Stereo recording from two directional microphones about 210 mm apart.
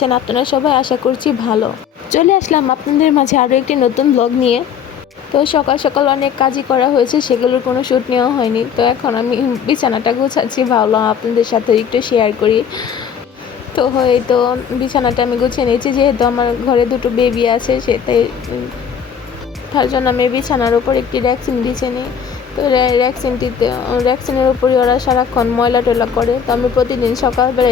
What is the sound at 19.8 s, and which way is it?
Speech, 20° left (ahead or behind).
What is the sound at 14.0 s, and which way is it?
Speech, 20° left (ahead or behind).